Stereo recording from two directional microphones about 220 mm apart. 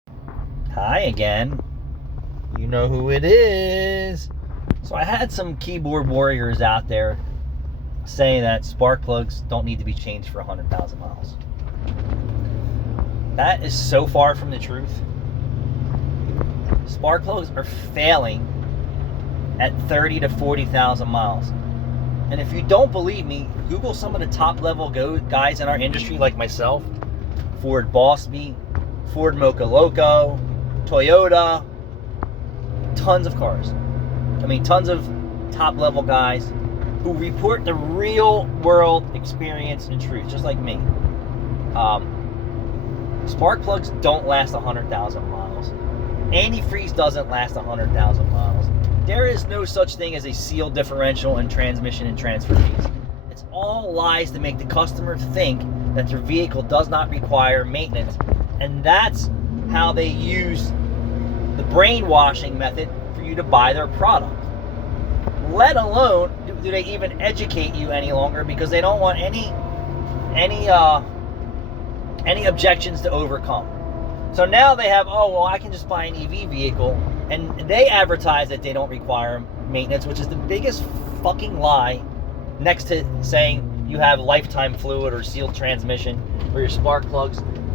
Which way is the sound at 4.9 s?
20° right (ahead or behind).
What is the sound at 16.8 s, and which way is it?
Speech, 25° right (ahead or behind).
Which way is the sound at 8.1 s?
20° right (ahead or behind).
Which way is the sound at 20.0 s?
20° right (ahead or behind).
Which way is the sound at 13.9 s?
25° right (ahead or behind).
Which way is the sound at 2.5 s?
50° right (ahead or behind).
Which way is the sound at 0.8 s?
25° right (ahead or behind).